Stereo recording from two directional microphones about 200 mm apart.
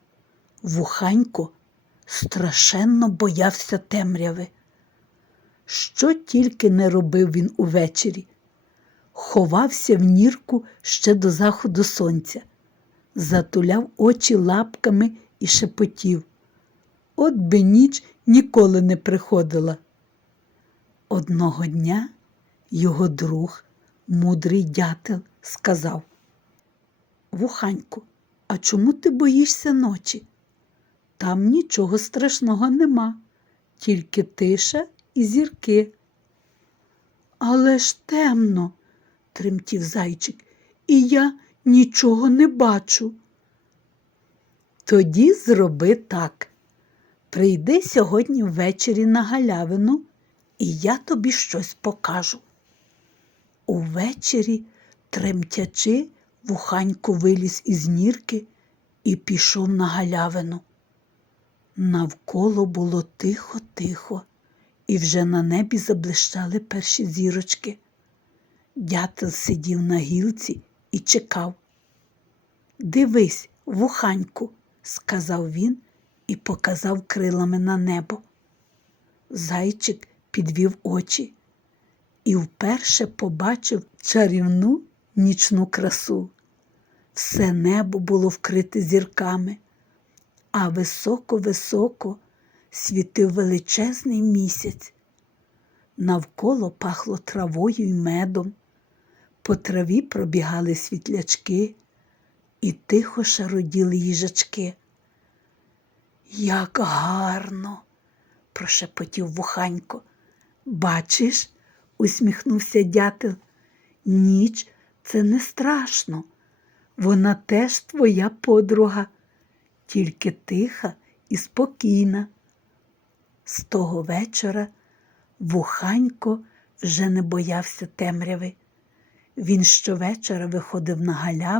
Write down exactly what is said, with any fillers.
Вуханько страшенно боявся темряви. Що тільки не робив він увечері. Ховався в нірку ще до заходу сонця, затуляв очі лапками і шепотів: от би ніч ніколи не приходила. Одного дня його друг, мудрий дятел, сказав: Вуханько, а чому ти боїшся ночі? Там нічого страшного нема, тільки тиша і зірки. Але ж темно, тремтів зайчик, і я нічого не бачу. Тоді зроби так. Прийди сьогодні ввечері на галявину, і я тобі щось покажу. Увечері, тремтячи, Вуханько виліз із нірки і пішов на галявину. Навколо було тихо-тихо, і вже на небі заблищали перші зірочки. Дятел сидів на гілці і чекав. «Дивись, Вуханьку», – сказав він і показав крилами на небо. Зайчик підвів очі і вперше побачив чарівну нічну красу. Все небо було вкрите зірками, а високо-високо світив величезний місяць. Навколо пахло травою й медом, по траві пробігали світлячки і тихо шароділи їжачки. «Як гарно!» – прошепотів Вуханько. «Бачиш?» – усміхнувся дятел. «Ніч – це не страшно. Вона теж твоя подруга, тільки тиха і спокійна». З того вечора Вуханько вже не боявся темряви. Він щовечора виходив на галявину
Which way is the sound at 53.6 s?
15° left (ahead or behind).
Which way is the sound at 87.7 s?
15° left (ahead or behind).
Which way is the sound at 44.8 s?
15° left (ahead or behind).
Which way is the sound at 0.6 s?
15° left (ahead or behind).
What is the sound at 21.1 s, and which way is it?
Speech, 20° left (ahead or behind).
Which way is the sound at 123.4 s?
15° left (ahead or behind).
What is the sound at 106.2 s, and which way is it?
Speech, 15° left (ahead or behind).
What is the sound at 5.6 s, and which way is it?
Speech, 15° left (ahead or behind).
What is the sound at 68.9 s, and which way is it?
A woman's voice, 20° left (ahead or behind).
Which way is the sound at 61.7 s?
15° left (ahead or behind).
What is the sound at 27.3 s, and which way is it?
Speech, 20° left (ahead or behind).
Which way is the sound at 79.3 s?
15° left (ahead or behind).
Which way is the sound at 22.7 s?
20° left (ahead or behind).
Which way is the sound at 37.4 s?
20° left (ahead or behind).